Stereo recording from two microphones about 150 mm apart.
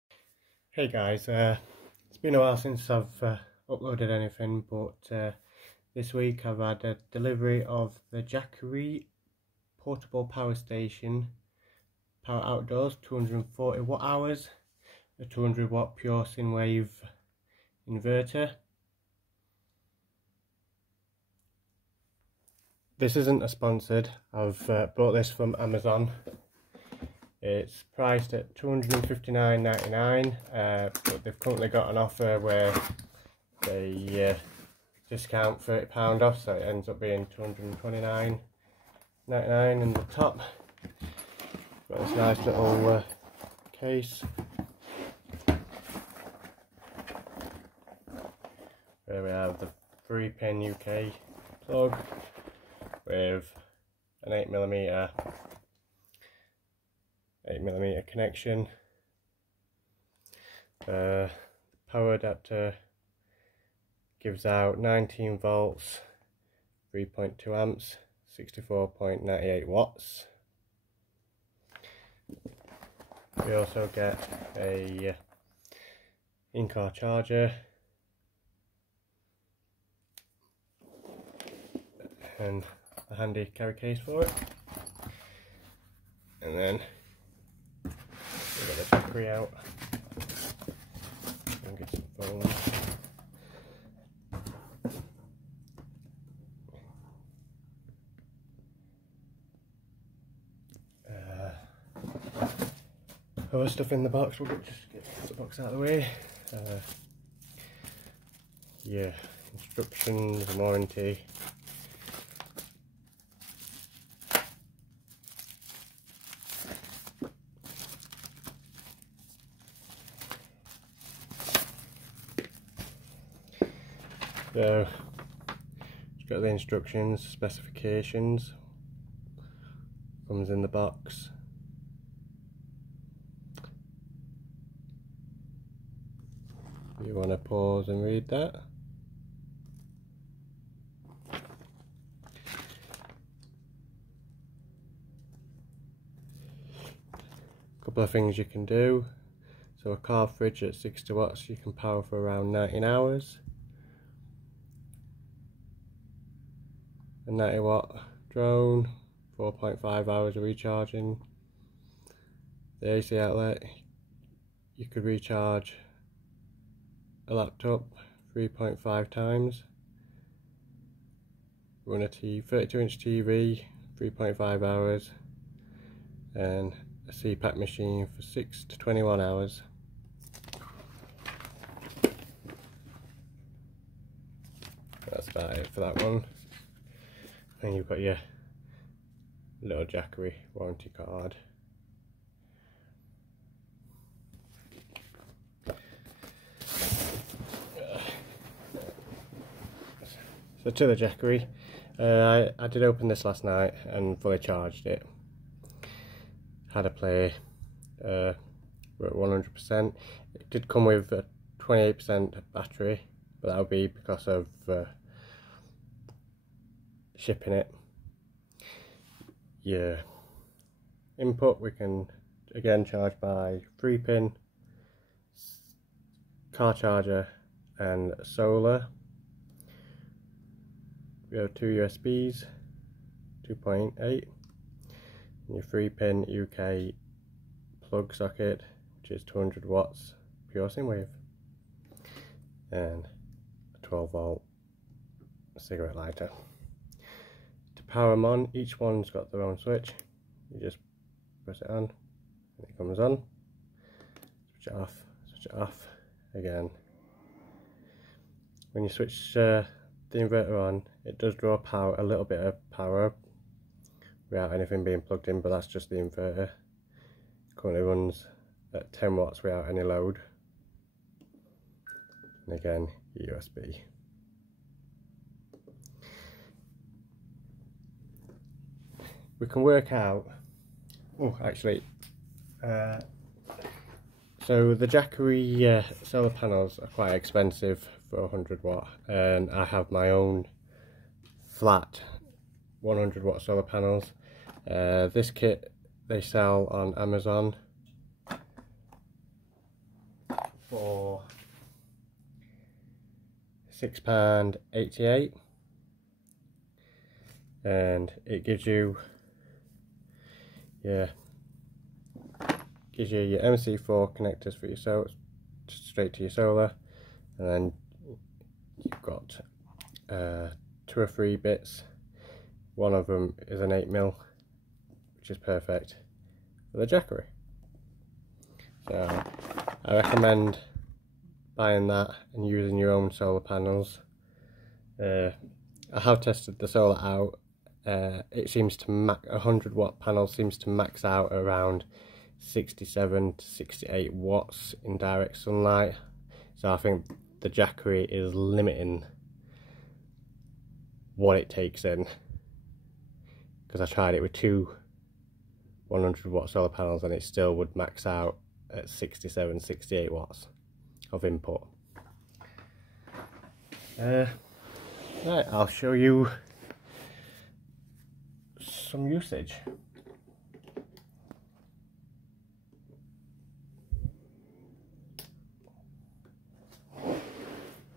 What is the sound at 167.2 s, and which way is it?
Speech, 45° right (ahead or behind).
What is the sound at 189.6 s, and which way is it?
Speech, 45° right (ahead or behind).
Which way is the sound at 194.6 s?
35° right (ahead or behind).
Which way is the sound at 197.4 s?
40° right (ahead or behind).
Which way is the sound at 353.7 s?
30° right (ahead or behind).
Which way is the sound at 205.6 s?
35° right (ahead or behind).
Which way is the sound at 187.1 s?
55° right (ahead or behind).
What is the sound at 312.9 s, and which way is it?
Speech, 35° right (ahead or behind).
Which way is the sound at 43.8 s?
35° right (ahead or behind).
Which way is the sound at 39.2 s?
40° right (ahead or behind).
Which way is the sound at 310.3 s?
40° right (ahead or behind).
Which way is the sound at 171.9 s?
45° right (ahead or behind).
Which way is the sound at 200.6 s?
35° right (ahead or behind).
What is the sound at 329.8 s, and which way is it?
Speech, 35° right (ahead or behind).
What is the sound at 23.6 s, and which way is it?
Speech, 25° right (ahead or behind).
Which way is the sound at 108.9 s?
55° right (ahead or behind).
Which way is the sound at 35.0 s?
45° right (ahead or behind).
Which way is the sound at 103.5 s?
45° right (ahead or behind).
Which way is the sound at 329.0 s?
5° right (ahead or behind).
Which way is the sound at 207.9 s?
40° right (ahead or behind).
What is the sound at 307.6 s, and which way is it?
Speech, 45° right (ahead or behind).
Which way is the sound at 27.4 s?
45° right (ahead or behind).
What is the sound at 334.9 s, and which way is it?
Speech, 60° right (ahead or behind).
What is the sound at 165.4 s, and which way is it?
Speech, 45° right (ahead or behind).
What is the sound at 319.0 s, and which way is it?
Speech, 25° right (ahead or behind).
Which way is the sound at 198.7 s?
25° right (ahead or behind).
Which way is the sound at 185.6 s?
55° right (ahead or behind).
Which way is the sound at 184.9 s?
60° right (ahead or behind).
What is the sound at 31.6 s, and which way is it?
Speech, 50° right (ahead or behind).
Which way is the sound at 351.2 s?
35° right (ahead or behind).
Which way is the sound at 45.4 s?
15° right (ahead or behind).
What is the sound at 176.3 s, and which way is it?
Speech, 45° right (ahead or behind).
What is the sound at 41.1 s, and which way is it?
Dog, 40° right (ahead or behind).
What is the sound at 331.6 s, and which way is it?
Speech, 30° right (ahead or behind).